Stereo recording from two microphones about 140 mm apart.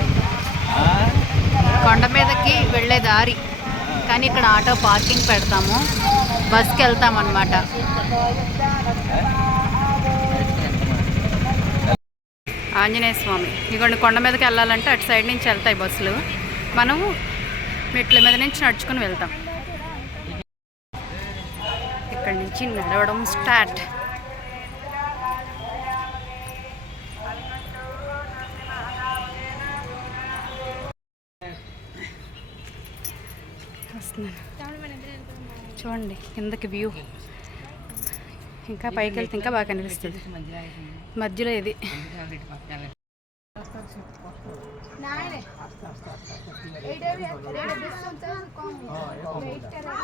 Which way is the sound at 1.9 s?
5° left (ahead or behind).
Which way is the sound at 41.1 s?
5° left (ahead or behind).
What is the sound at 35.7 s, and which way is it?
Speech, 10° left (ahead or behind).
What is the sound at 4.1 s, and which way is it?
Speech, 10° left (ahead or behind).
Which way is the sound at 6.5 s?
Centre (ahead or behind).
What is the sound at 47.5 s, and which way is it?
Speech, 15° left (ahead or behind).